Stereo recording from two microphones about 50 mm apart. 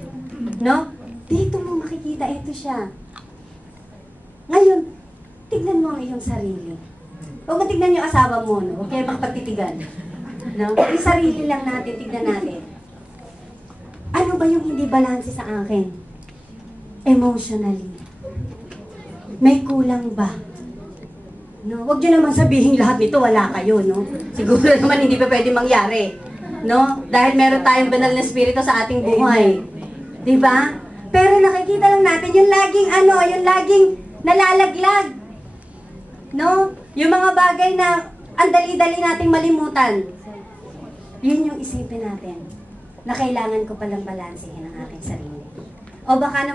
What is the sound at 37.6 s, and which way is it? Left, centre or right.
Speech, centre.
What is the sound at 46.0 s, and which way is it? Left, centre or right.
A woman's voice, centre.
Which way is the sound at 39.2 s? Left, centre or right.
Centre.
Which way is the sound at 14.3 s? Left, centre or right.
Centre.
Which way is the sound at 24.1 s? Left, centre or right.
Right.